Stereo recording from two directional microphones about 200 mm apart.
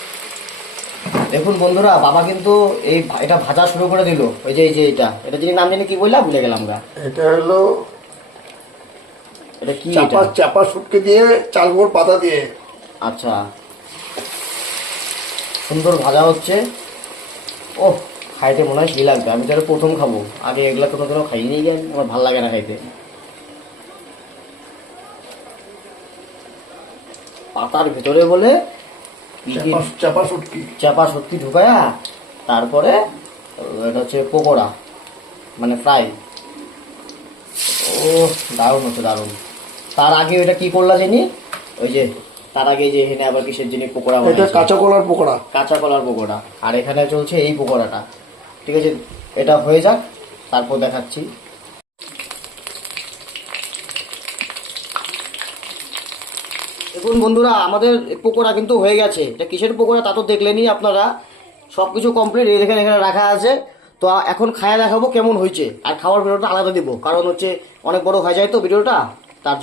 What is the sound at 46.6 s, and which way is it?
A man's voice, 25° left (ahead or behind).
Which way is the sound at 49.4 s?
20° left (ahead or behind).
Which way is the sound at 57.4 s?
25° left (ahead or behind).